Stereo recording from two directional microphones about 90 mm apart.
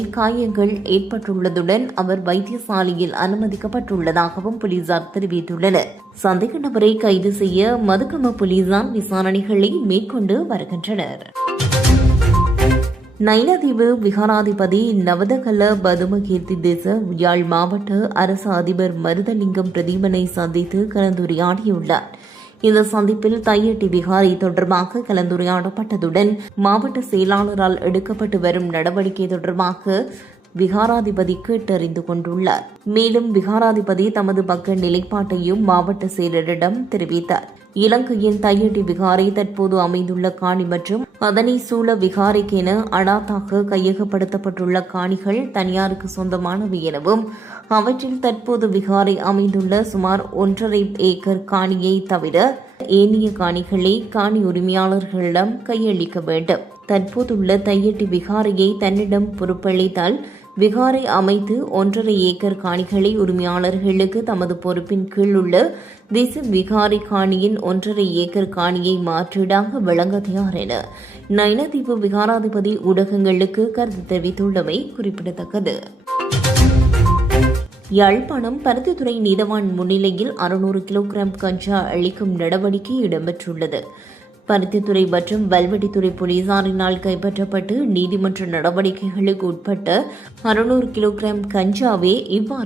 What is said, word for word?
காயங்கள் ஏற்பட்டுள்ளதுடன் அவர் வைத்தியசாலையில் அனுமதிக்கப்பட்டுள்ளதாகவும் போலீசார் தெரிவித்துள்ளனர். சந்தேக நபரை கைது செய்ய மதுக்கம போலீசார் விசாரணைகளை மேற்கொண்டு வருகின்றனர். நைனாதீவு விகாராதிபதி நவதகல பதுமகீர்த்தி தேச யாழ் மாவட்ட அரசு அதிபர் மருதலிங்கம் பிரதீபனை சந்தித்து கலந்துரையாடியுள்ளார். இந்த சந்திப்பில் தையட்டி விகாரை தொடர்பாக கலந்துரையாடப்பட்டதுடன் மாவட்ட செயலாளரால் எடுக்கப்பட்டு வரும் நடவடிக்கை தொடர்பாக விகாராதிபதி கேட்டறிந்து கொண்டுள்ளார். மேலும் விகாராதிபதி தமது பக்க நிலைப்பாட்டையும் மாவட்ட செயலரிடம் தெரிவித்தார். இலங்கையின் தையட்டி விகாரை தற்போது அமைந்துள்ள காணி மற்றும் அதனை சூழ விகாரைக்கென அடாத்தாக கையகப்படுத்தப்பட்டுள்ள காணிகள் தனியாருக்கு சொந்தமானவை எனவும் அவற்றில் தற்போது விகாரை அமைந்துள்ள சுமார் ஒன்றரை ஏக்கர் காணியை தவிர ஏனைய காணிகளை காணி உரிமையாளர்களிடம் கையளிக்க வேண்டும். தற்போதுள்ள தையட்டி விகாரையை தன்னிடம் பொறுப்பளித்தால் விகாரை அமைத்து ஒன்றரை ஏக்கர் காணிகளை உரிமையாளர்களுக்கு தமது பொறுப்பின் கீழ் உள்ள தேச விகாரை காணியின் ஒன்றரை ஏக்கர் காணியை மாற்றீடாக வழங்க தயார் என நைனாதீவு விகாராதிபதி ஊடகங்களுக்கு கருத்து தெரிவித்துள்ளமை குறிப்பிடத்தக்கது. யாழ்ப்பாணம் பருத்தித்துறை நீதவான் முன்னிலையில் அறுநூறு கிலோகிராம் கஞ்சா அளிக்கும் நடவடிக்கை இடம்பெற்றுள்ளது. பருத்தித்துறை மற்றும் வல்வெட்டித்துறை போலீசாரினால் கைப்பற்றப்பட்டு நீதிமன்ற நடவடிக்கைகளுக்கு உட்பட்ட அறுநூறு கிலோகிராம் கஞ்சாவே இவ்வாறு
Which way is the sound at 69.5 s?
20° right (ahead or behind).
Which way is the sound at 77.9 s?
20° right (ahead or behind).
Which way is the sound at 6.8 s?
15° right (ahead or behind).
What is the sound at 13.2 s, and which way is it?
A woman's voice, 35° right (ahead or behind).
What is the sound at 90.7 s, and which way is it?
A woman's voice, 20° right (ahead or behind).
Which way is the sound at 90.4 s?
Centre (ahead or behind).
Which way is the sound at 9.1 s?
5° right (ahead or behind).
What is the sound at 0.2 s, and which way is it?
A woman's voice, 30° right (ahead or behind).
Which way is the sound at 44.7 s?
20° right (ahead or behind).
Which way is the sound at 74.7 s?
15° right (ahead or behind).